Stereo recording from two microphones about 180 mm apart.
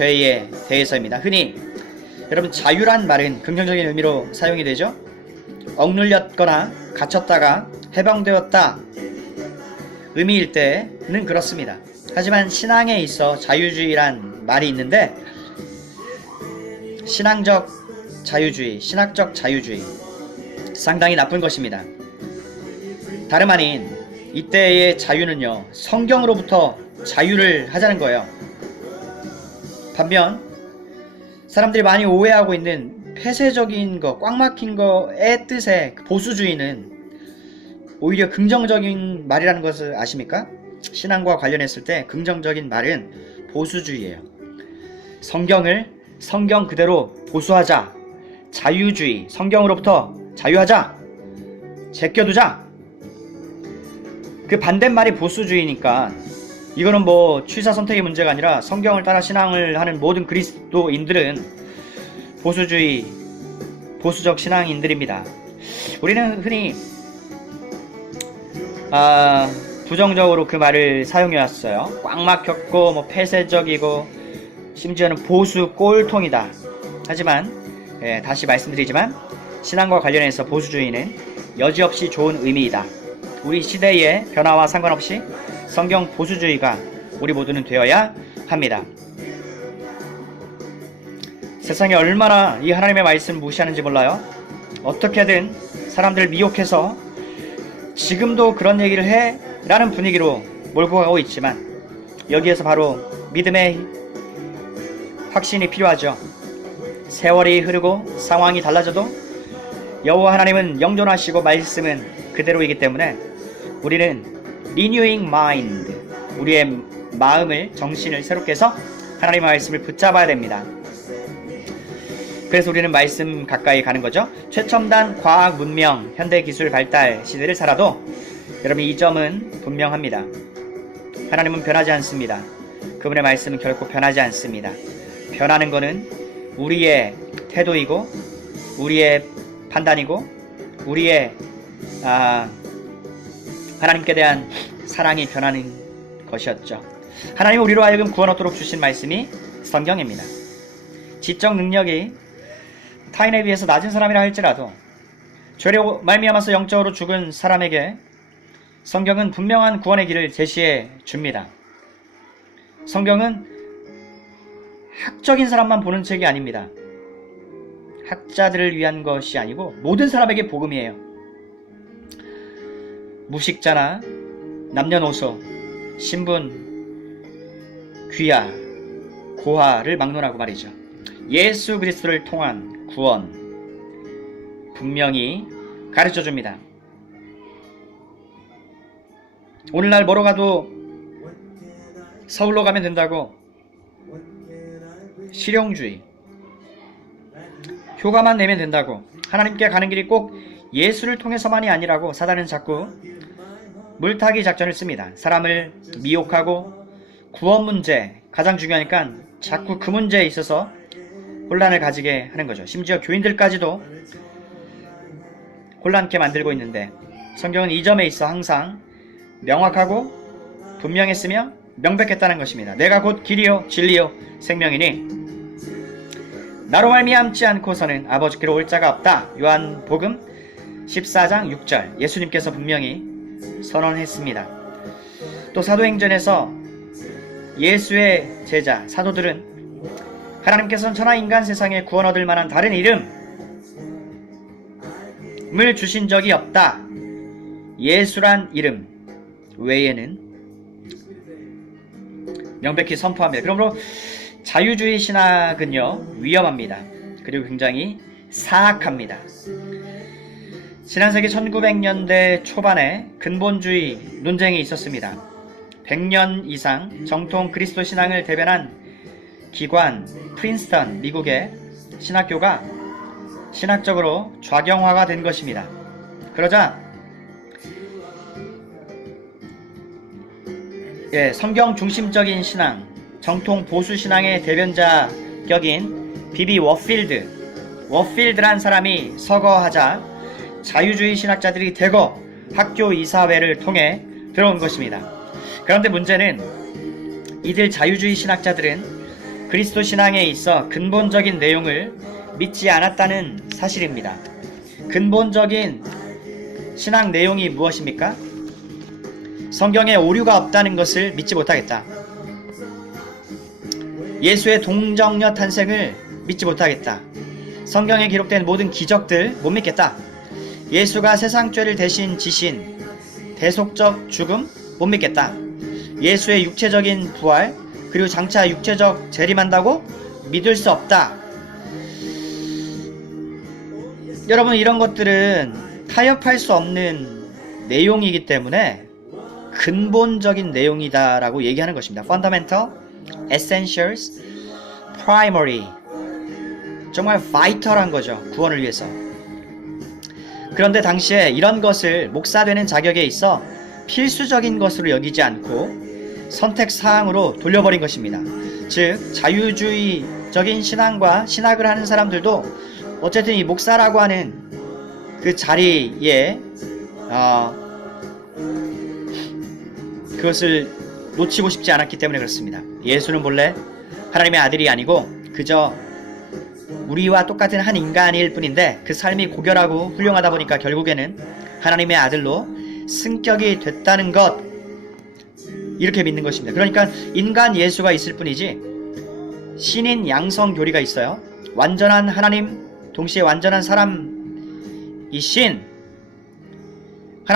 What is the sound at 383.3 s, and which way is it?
A man's voice, 90° right.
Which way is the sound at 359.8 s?
20° right (ahead or behind).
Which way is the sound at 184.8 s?
60° right (ahead or behind).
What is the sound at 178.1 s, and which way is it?
Speech, 65° right (ahead or behind).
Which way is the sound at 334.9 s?
90° right.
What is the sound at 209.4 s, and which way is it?
Speech, 50° right (ahead or behind).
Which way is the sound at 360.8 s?
85° right.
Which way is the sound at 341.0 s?
90° right.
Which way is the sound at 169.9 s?
55° right (ahead or behind).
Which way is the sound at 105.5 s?
60° right (ahead or behind).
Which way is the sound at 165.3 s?
70° right (ahead or behind).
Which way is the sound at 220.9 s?
65° right (ahead or behind).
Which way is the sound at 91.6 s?
60° right (ahead or behind).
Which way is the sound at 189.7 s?
65° right (ahead or behind).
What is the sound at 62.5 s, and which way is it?
Speech, 65° right (ahead or behind).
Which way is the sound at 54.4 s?
60° right (ahead or behind).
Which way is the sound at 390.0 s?
60° right (ahead or behind).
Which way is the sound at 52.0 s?
60° right (ahead or behind).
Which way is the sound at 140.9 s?
65° right (ahead or behind).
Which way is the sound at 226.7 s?
60° right (ahead or behind).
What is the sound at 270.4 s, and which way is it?
Speech, 75° right (ahead or behind).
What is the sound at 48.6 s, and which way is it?
Speech, 65° right (ahead or behind).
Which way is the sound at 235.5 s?
50° right (ahead or behind).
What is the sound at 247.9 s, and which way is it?
A man's voice, 60° right (ahead or behind).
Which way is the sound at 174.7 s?
65° right (ahead or behind).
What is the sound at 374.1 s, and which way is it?
A man's voice, 90° right.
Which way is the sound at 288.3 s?
60° right (ahead or behind).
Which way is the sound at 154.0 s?
65° right (ahead or behind).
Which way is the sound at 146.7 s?
25° right (ahead or behind).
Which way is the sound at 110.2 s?
60° right (ahead or behind).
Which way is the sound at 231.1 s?
70° right (ahead or behind).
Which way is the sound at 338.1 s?
80° right.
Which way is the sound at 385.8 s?
80° right.